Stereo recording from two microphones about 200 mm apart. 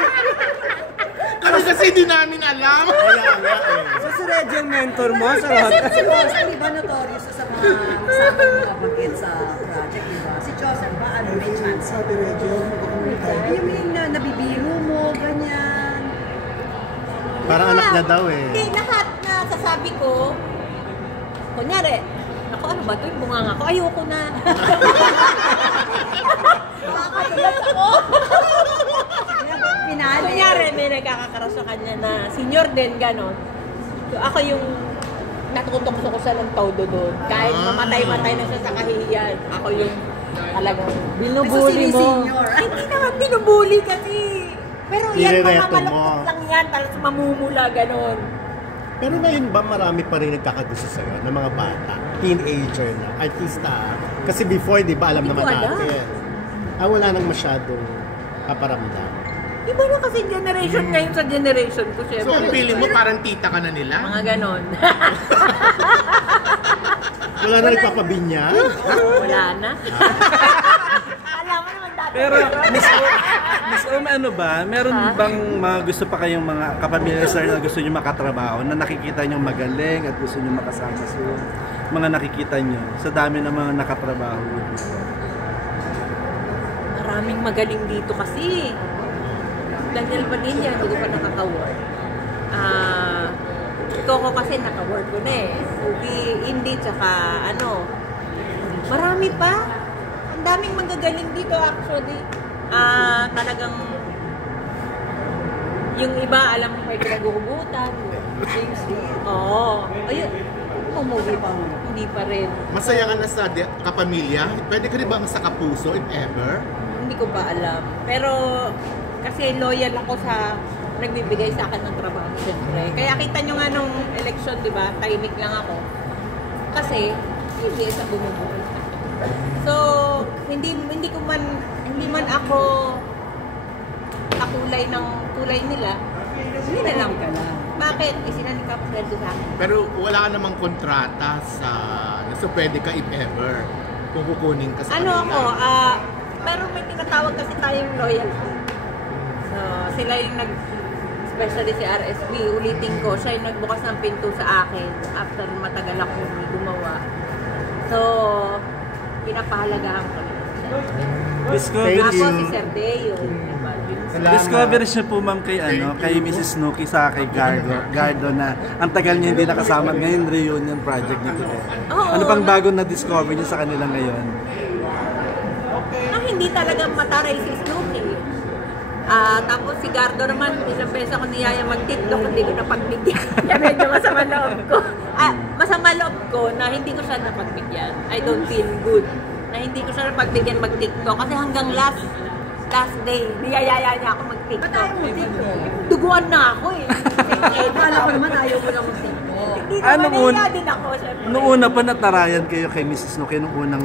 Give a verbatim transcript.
Kami kasi di namin alam. Kaya nga eh. So si Reggie ang mentor mo sa lahat. Si Joseph, di ba notorious sa mga kasama mo kapagin sa project, di ba? Si Joseph ba, ano may chance? Sabi Reggie, yung may nabibiro mo, ganyan. Parang anak niya daw eh. Hindi, lahat na sasabi ko, kunyari, ako ano ba ito? Yung bunganga ko, ayoko na. Nakakatulat ako. Pinali. Kunyari, may nagkakakaras sa kanya na senior din, gano'n. So, ako yung natutok ko sa ng todo doon. Kahit mamatay-matay na siya sa kahihiyan, ako yung talagang binubuli mo. Hindi naman binubuli kasi. Pero yan, mamamalukot lang yan, talas mamumula, gano'n. Pero ngayon ba marami pa rin nagkakagusto sa'yo ng mga bata, teenager na, artista? Kasi before, di ba, alam naman natin. Ah, wala nang masyadong kaparamdam. Iba na kasi generation hmm. ngayon sa generation ko, syempre. So, ang feeling mo parang tita ka na nila? Mga ganon. Wala na nagpapabinyag? Wala na. Alam mo naman dati. Pero, Miss O, Miss O, ano ba? Meron ha? bang mga gusto pa kayong mga kapamilya star na gusto nyo makatrabaho, na nakikita nyo magaling at gusto nyo makasama sa mga nakikita nyo sa dami ng mga nakatrabaho? Maraming magaling dito kasi. Daniel Padilla, hindi ko pa nakaka-work. Ah, uh, Coco kasi naka-work ko na eh. Ubi, Indy, tsaka ano. Marami pa. Ang daming magagaling dito actually. Ah, uh, talagang yung iba alam mo may pinag-uhugutan. Oo. Ayun. Umuwi pa mo. Hindi pa rin. Masaya ka na sa kapamilya? Pwede ka rin ba sa kapuso if ever? Hindi ko pa alam. Pero kasi loyal ako sa nagbibigay sa akin ng trabaho, siyempre. Kaya kita nyo nga nung election, di ba? Tahimik lang ako. Kasi, hindi sa bumubuhay. So, hindi hindi ko man, hindi man ako kakulay ng kulay nila. Hindi na lang ka lang. Bakit? Eh, sinanikapsweldo sa akin. Pero wala ka namang kontrata sa, so pwede ka if ever, kung kukunin ka sa ano kanila. Ano ako, ah, uh, pero may tinatawag kasi tayong loyalty. So, sila yung nag, especially si R S B, ulitin ko, siya yung nagbukas ng pinto sa akin after matagal akong gumawa. So, pinapahalagahan ko nila siya. Discover ako si Sir Deo. Discover siya po ma'am kay, ano, kay Missus Snooki sa kay Gardo, Gardo na ang tagal niya hindi nakasama ngayon, reunion project nito. Oh, ano pang bago na discover niya sa kanila ngayon? Ang hindi talaga mataray si Snooki. Uh, tapos si Gardo naman, isang beses ako niyaya mag-tiktok, hindi ko napagbigyan. Kaya medyo masama loob ko. Ah, masama loob ko na hindi ko siya napagbigyan. I don't feel good na hindi ko siya napagbigyan mag-tiktok. Kasi hanggang last last day, niyayaya niya ako mag-tiktok. Ba't ayaw mo tiktok? Duguan na ako eh. Kala ko naman ayaw mo lang mag-tiktok. Hindi naman, niyaya din ako. Noong una pa natarayan kayo kay Missus Snooki, nung unang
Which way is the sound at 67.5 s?
45° left (ahead or behind).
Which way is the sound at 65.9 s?
65° left (ahead or behind).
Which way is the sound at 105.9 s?
10° left (ahead or behind).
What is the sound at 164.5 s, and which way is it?
A man's voice, 10° left (ahead or behind).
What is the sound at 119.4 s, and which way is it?
A woman's voice, 10° left (ahead or behind).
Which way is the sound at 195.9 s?
5° left (ahead or behind).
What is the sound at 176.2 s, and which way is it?
Chatter, 10° left (ahead or behind).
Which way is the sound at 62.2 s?
65° left (ahead or behind).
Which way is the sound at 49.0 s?
45° left (ahead or behind).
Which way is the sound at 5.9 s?
70° left (ahead or behind).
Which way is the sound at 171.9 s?
10° left (ahead or behind).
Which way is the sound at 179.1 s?
5° left (ahead or behind).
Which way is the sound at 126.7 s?
20° left (ahead or behind).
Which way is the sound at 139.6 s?
70° left (ahead or behind).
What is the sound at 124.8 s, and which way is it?
Speech, 20° left (ahead or behind).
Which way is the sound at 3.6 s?
65° left (ahead or behind).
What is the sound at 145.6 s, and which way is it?
Speech, 10° left (ahead or behind).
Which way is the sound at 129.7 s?
20° left (ahead or behind).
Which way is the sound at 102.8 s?
5° left (ahead or behind).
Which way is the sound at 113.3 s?
65° left (ahead or behind).